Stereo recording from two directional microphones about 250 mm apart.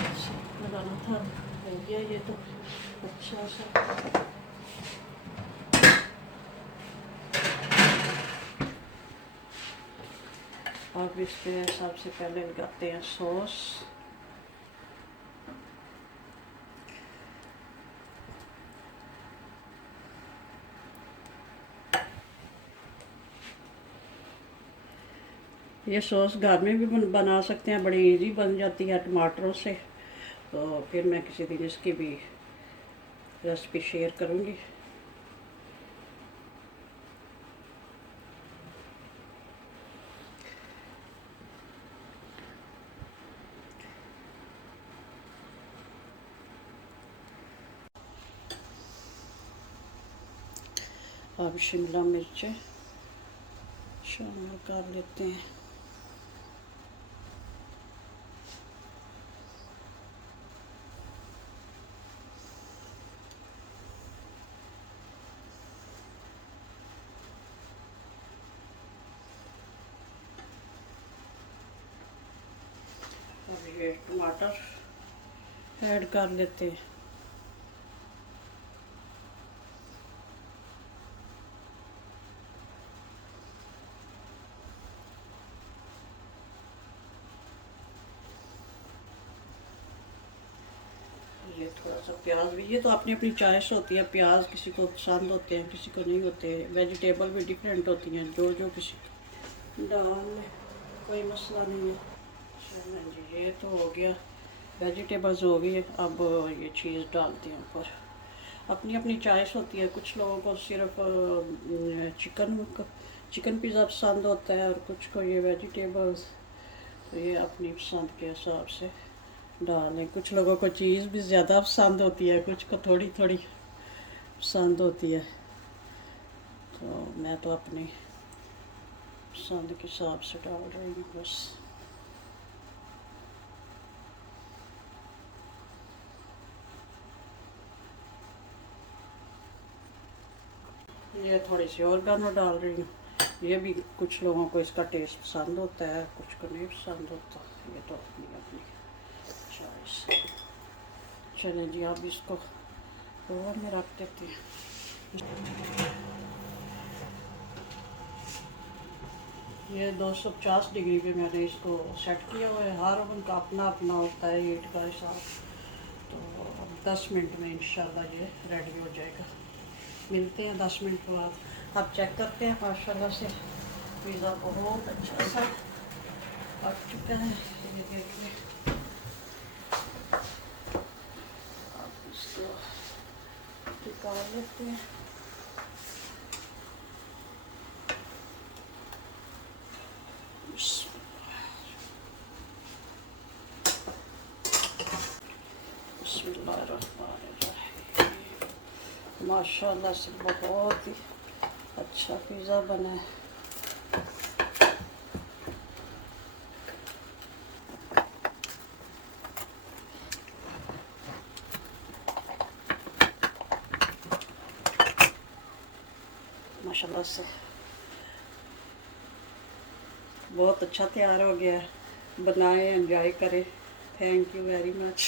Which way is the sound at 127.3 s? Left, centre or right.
Left.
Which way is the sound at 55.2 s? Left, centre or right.
Left.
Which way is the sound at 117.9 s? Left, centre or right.
Left.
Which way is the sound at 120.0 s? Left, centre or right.
Centre.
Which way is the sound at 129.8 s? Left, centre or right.
Left.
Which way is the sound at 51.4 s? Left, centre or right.
Left.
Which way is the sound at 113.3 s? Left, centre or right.
Centre.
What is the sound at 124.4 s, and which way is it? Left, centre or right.
Speech, centre.